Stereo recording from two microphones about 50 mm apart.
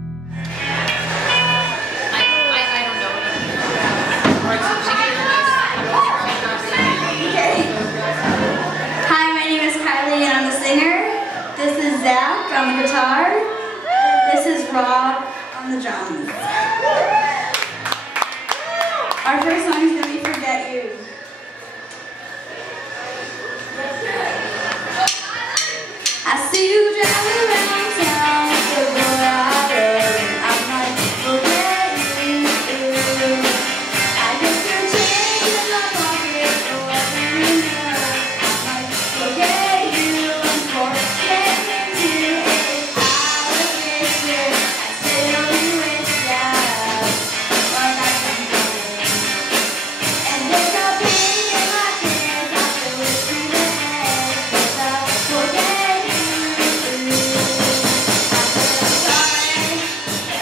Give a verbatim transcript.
Zach on the guitar. This is Rob on the drums. Our first song is going to be Forget You. I see you driving around town with the boy I love, and I'm like, forget you. I guess you're changing in my pocket for every minute. I'm like, forget you and forget you.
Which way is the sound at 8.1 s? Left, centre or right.
Centre.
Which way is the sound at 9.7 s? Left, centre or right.
Centre.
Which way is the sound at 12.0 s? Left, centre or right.
Centre.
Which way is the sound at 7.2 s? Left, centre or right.
Centre.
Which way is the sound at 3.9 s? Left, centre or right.
Centre.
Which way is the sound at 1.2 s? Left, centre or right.
Centre.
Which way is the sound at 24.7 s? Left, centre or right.
Centre.